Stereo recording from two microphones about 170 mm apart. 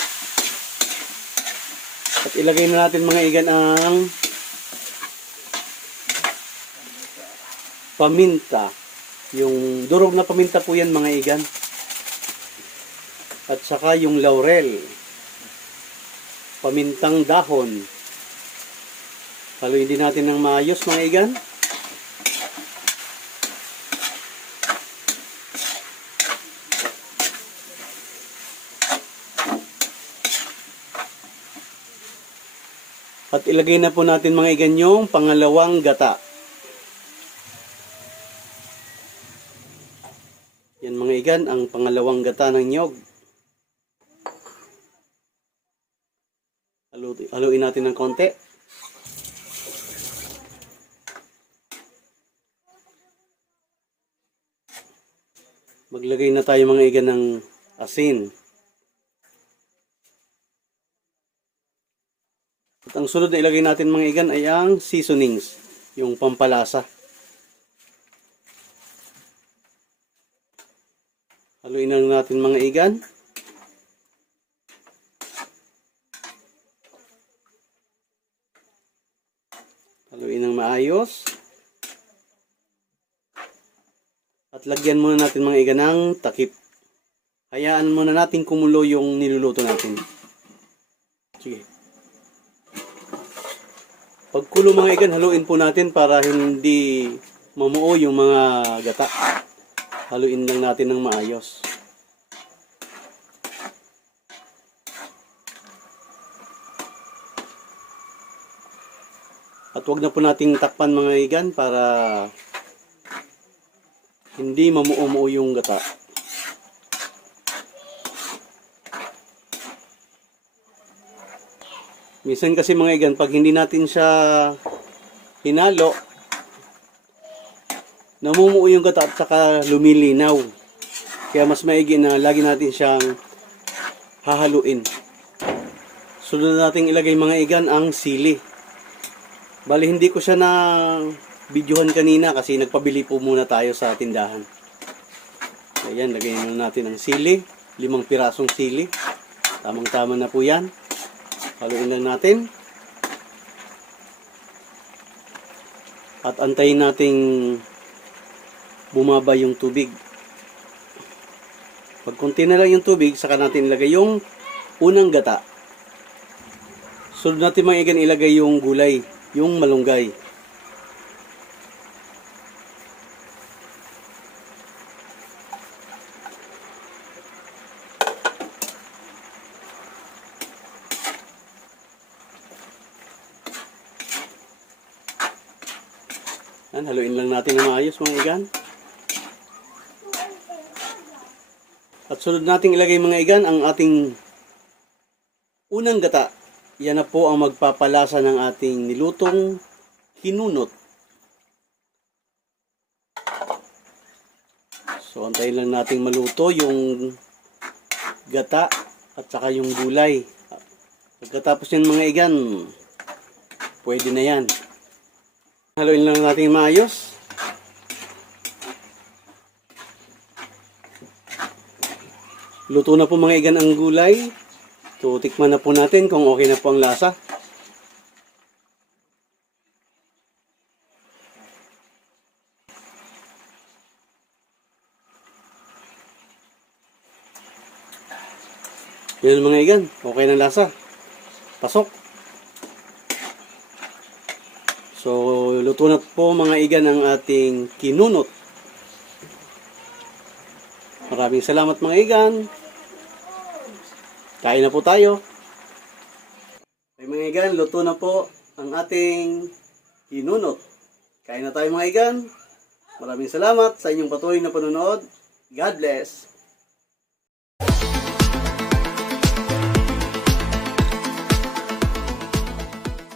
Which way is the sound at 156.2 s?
35° right (ahead or behind).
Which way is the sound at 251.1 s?
35° right (ahead or behind).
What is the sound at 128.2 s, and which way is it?
Speech, 35° right (ahead or behind).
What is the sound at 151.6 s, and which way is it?
Speech, 40° right (ahead or behind).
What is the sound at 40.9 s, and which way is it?
A man's voice, 40° right (ahead or behind).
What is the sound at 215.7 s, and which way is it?
Speech, 35° right (ahead or behind).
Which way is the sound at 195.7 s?
40° right (ahead or behind).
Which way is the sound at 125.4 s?
35° right (ahead or behind).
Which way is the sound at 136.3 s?
35° right (ahead or behind).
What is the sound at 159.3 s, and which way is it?
Speech, 45° right (ahead or behind).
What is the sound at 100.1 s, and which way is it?
Speech, 35° right (ahead or behind).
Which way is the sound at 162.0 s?
45° right (ahead or behind).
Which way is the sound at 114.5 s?
35° right (ahead or behind).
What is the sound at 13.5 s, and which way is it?
Speech, 40° right (ahead or behind).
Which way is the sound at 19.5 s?
40° right (ahead or behind).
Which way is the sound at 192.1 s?
35° right (ahead or behind).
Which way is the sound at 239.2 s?
35° right (ahead or behind).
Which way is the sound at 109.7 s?
35° right (ahead or behind).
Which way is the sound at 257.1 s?
20° left (ahead or behind).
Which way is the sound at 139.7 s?
40° right (ahead or behind).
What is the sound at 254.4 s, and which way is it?
Speech, 35° right (ahead or behind).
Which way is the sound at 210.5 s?
40° right (ahead or behind).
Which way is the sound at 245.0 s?
40° right (ahead or behind).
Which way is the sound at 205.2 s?
40° right (ahead or behind).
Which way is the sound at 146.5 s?
40° right (ahead or behind).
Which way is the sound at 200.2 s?
35° right (ahead or behind).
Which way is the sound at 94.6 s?
35° right (ahead or behind).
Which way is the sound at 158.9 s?
45° right (ahead or behind).